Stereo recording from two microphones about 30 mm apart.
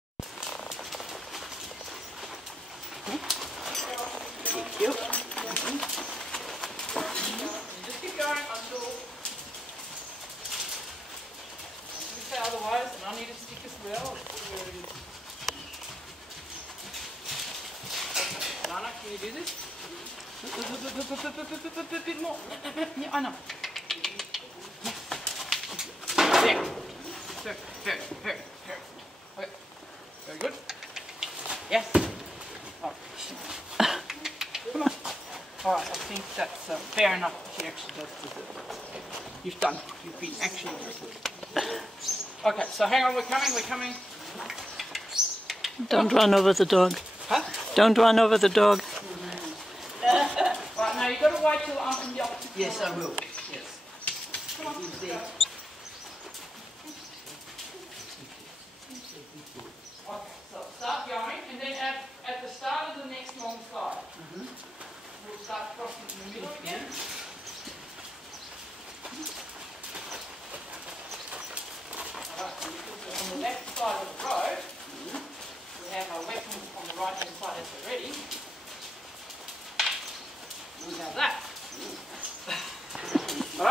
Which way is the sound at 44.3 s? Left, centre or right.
Centre.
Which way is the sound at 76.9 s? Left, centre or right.
Centre.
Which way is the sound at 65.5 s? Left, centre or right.
Centre.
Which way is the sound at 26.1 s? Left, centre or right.
Centre.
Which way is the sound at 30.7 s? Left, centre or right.
Centre.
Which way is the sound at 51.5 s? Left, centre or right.
Centre.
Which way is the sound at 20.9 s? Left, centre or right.
Centre.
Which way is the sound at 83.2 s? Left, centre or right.
Centre.